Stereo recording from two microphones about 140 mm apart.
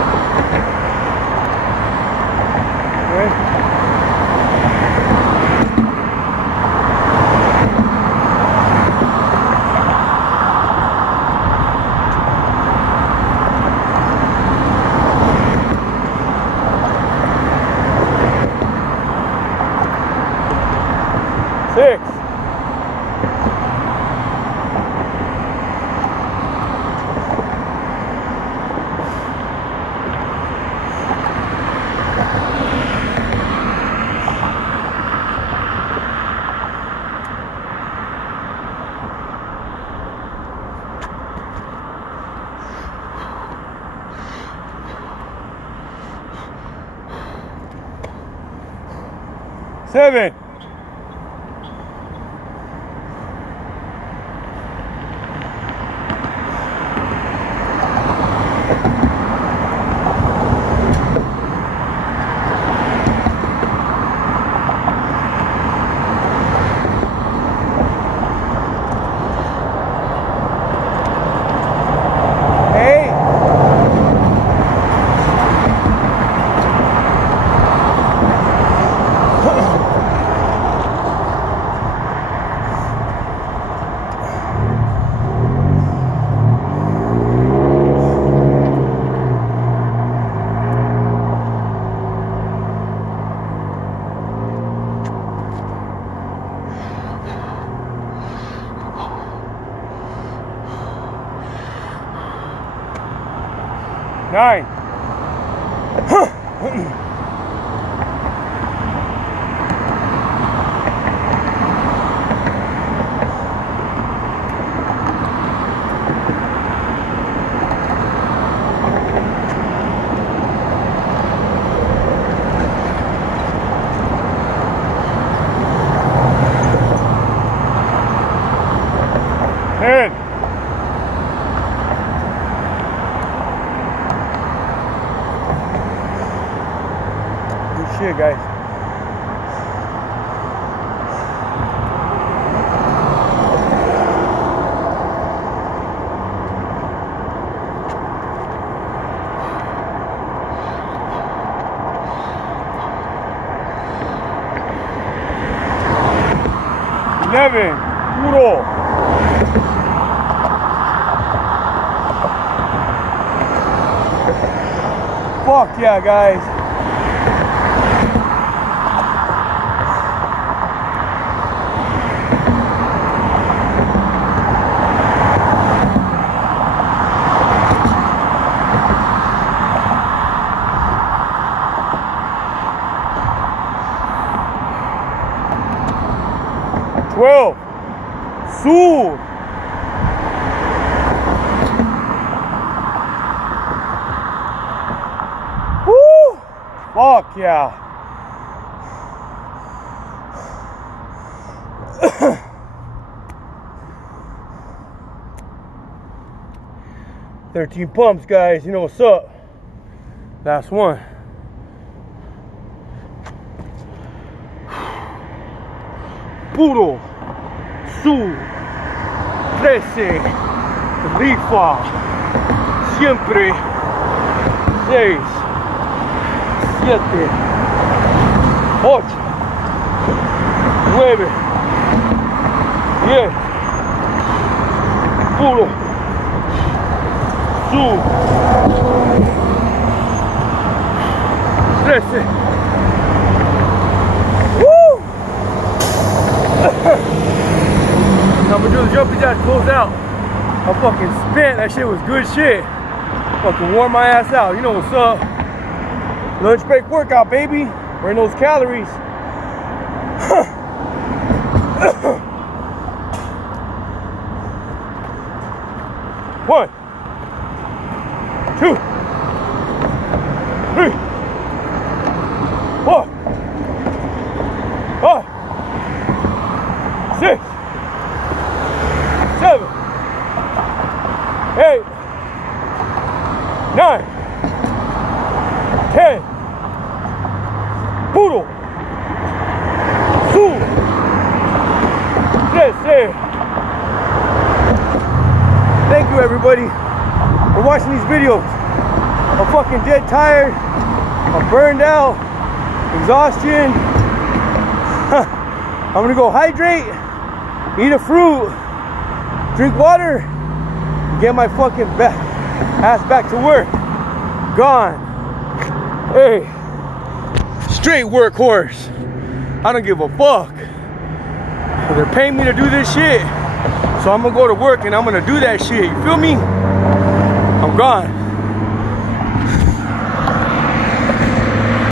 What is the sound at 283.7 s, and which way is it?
Vehicle, 10° right (ahead or behind).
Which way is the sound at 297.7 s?
Centre (ahead or behind).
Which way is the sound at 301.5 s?
Centre (ahead or behind).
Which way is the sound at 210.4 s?
Centre (ahead or behind).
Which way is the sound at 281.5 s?
10° right (ahead or behind).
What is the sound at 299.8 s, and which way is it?
Vehicle, centre (ahead or behind).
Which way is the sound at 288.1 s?
10° right (ahead or behind).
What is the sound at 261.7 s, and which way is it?
Dog, 5° right (ahead or behind).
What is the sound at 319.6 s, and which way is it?
Speech, 5° left (ahead or behind).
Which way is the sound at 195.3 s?
10° right (ahead or behind).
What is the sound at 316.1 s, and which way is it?
Speech, centre (ahead or behind).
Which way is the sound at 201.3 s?
Centre (ahead or behind).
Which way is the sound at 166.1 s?
5° right (ahead or behind).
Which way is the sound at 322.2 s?
10° left (ahead or behind).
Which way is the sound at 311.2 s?
5° left (ahead or behind).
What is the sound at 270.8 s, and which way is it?
Vehicle, 10° right (ahead or behind).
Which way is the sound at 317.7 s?
10° right (ahead or behind).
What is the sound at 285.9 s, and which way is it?
Vehicle, 10° right (ahead or behind).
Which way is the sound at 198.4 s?
15° right (ahead or behind).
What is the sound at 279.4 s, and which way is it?
Vehicle, 10° right (ahead or behind).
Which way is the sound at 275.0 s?
5° right (ahead or behind).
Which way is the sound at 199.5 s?
Centre (ahead or behind).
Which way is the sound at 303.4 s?
5° left (ahead or behind).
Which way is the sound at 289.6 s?
20° right (ahead or behind).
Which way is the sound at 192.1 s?
55° right (ahead or behind).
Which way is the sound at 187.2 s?
5° right (ahead or behind).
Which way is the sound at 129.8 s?
Centre (ahead or behind).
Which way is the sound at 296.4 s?
Centre (ahead or behind).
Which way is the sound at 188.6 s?
Centre (ahead or behind).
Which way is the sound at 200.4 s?
Centre (ahead or behind).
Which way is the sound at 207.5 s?
Centre (ahead or behind).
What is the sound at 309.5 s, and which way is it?
Speech, centre (ahead or behind).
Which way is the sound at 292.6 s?
10° right (ahead or behind).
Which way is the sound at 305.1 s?
5° left (ahead or behind).